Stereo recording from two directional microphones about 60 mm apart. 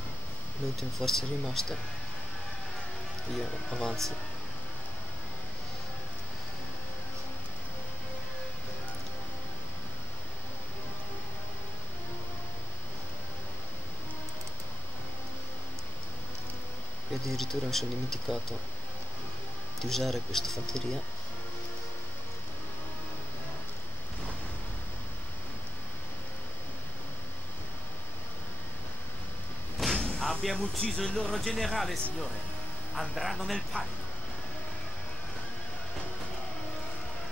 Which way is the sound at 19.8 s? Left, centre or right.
Centre.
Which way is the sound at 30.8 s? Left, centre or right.
Centre.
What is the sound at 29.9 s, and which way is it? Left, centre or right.
Slam, centre.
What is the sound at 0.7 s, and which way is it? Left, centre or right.
Speech, centre.